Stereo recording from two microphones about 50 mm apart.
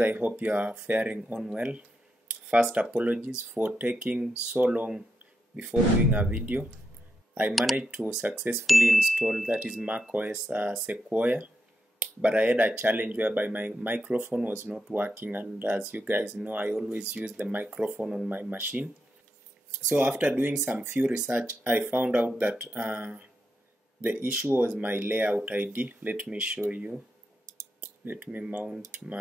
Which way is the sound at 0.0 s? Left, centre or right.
Right.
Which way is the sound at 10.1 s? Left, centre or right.
Right.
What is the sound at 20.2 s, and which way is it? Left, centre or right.
Speech, right.